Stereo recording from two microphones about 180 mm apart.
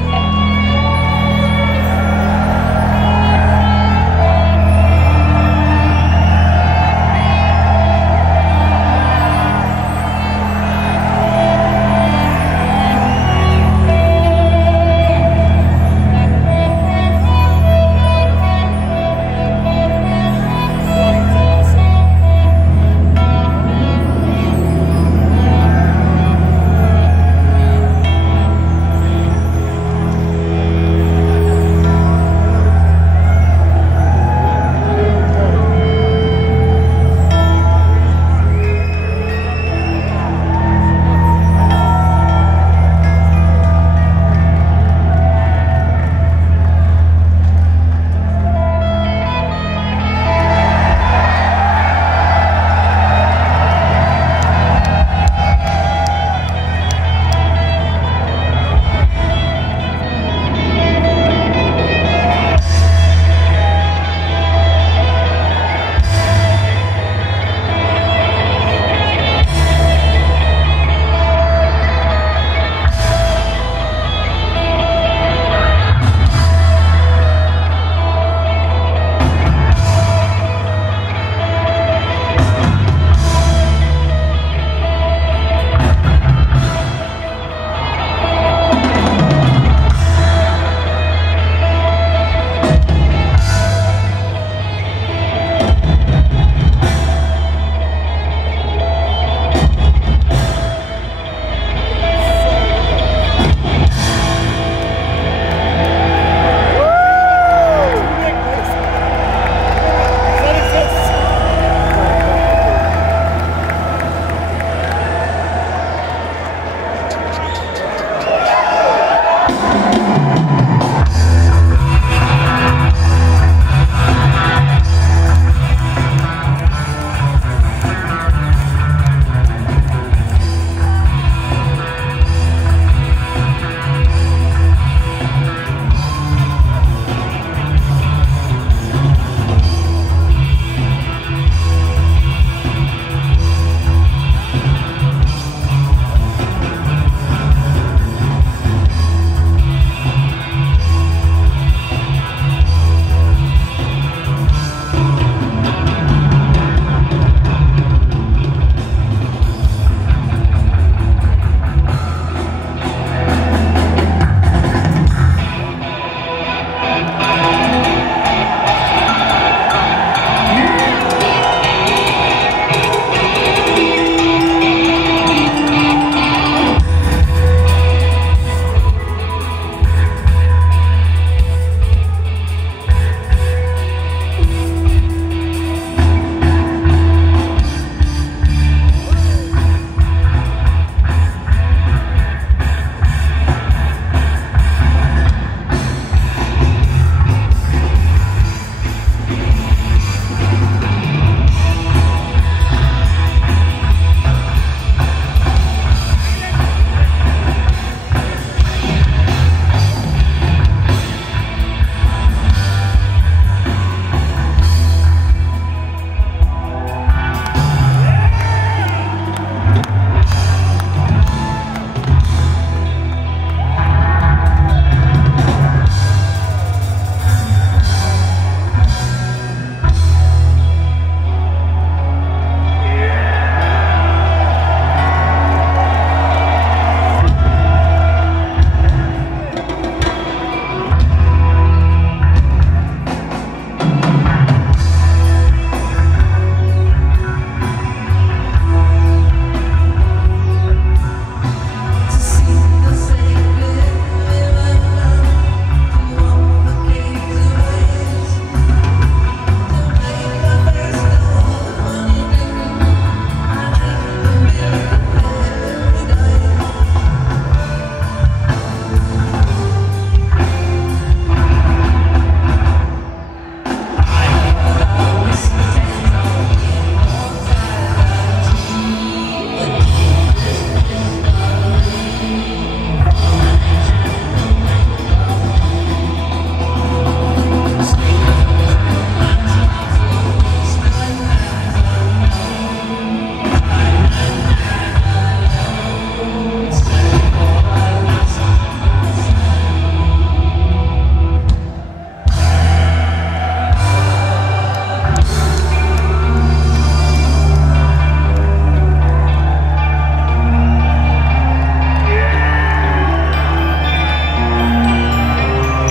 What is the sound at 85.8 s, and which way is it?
Music, 10° left (ahead or behind).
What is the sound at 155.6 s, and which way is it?
Music, 40° right (ahead or behind).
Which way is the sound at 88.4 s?
5° left (ahead or behind).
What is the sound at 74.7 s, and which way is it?
Music, 10° left (ahead or behind).